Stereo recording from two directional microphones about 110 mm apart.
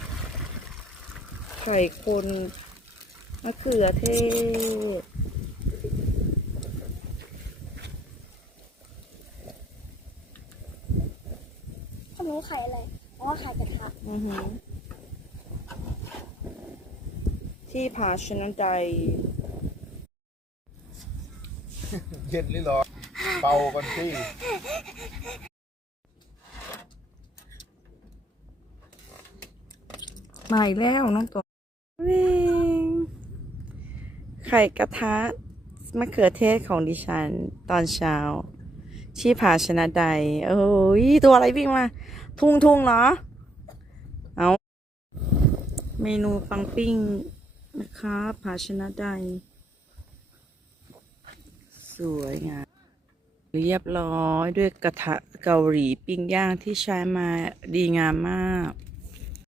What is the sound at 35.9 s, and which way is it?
A woman's voice, 10° right (ahead or behind).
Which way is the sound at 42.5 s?
15° left (ahead or behind).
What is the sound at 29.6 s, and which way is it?
Chewing, 35° left (ahead or behind).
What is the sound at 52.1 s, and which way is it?
Speech, 20° right (ahead or behind).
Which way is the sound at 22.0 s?
20° left (ahead or behind).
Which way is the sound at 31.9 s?
10° right (ahead or behind).